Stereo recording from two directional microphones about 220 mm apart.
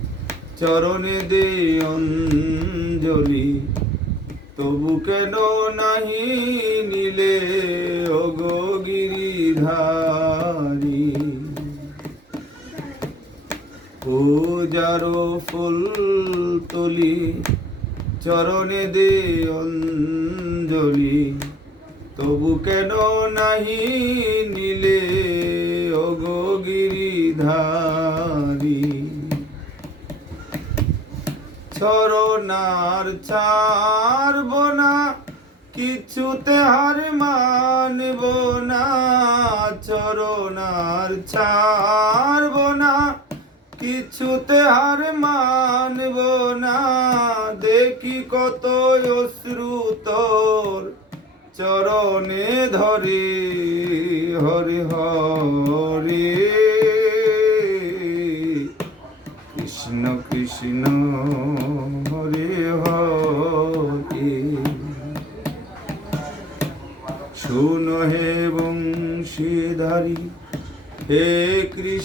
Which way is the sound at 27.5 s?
15° right (ahead or behind).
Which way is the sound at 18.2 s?
20° right (ahead or behind).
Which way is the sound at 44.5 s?
20° right (ahead or behind).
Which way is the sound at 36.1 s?
15° right (ahead or behind).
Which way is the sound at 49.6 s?
20° right (ahead or behind).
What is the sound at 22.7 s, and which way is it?
Mantra, 20° right (ahead or behind).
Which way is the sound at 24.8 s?
20° right (ahead or behind).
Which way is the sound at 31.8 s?
20° right (ahead or behind).